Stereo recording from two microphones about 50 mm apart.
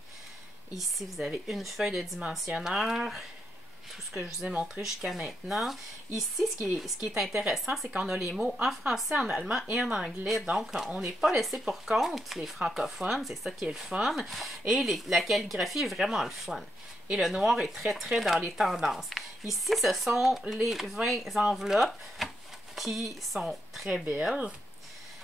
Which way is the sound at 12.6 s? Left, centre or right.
Centre.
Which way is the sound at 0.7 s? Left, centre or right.
Centre.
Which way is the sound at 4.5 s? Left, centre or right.
Centre.